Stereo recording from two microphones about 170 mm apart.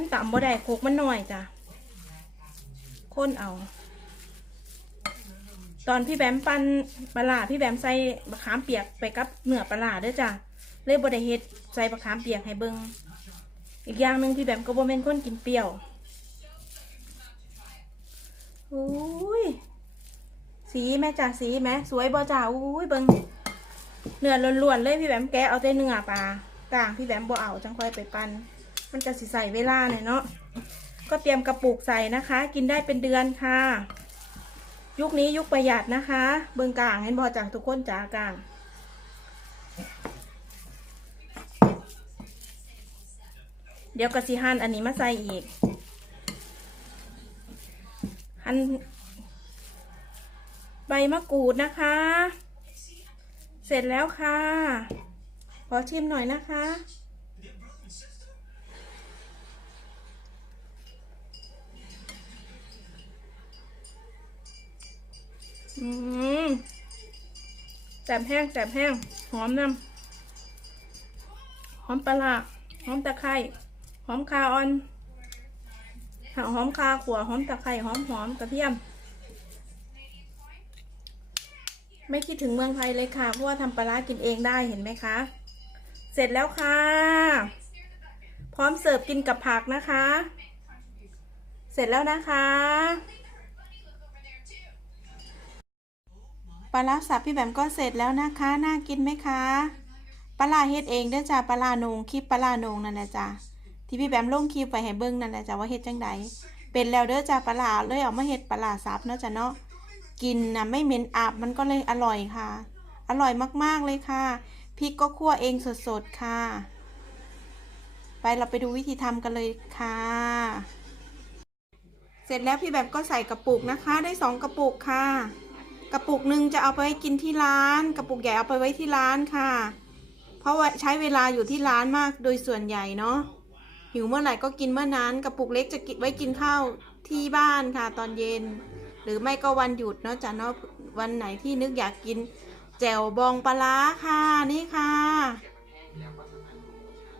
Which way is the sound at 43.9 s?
10° right (ahead or behind).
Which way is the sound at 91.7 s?
15° right (ahead or behind).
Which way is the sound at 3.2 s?
10° right (ahead or behind).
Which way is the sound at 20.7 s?
15° right (ahead or behind).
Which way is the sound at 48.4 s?
10° right (ahead or behind).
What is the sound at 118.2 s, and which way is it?
A woman's voice, centre (ahead or behind).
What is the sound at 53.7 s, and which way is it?
Speech, 10° right (ahead or behind).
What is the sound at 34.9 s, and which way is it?
A woman's voice, 10° right (ahead or behind).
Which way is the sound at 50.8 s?
10° right (ahead or behind).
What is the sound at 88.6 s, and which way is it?
Speech, 10° right (ahead or behind).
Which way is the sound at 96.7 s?
Centre (ahead or behind).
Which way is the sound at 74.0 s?
10° right (ahead or behind).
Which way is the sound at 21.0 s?
15° right (ahead or behind).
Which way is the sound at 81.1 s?
20° right (ahead or behind).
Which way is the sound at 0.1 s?
10° right (ahead or behind).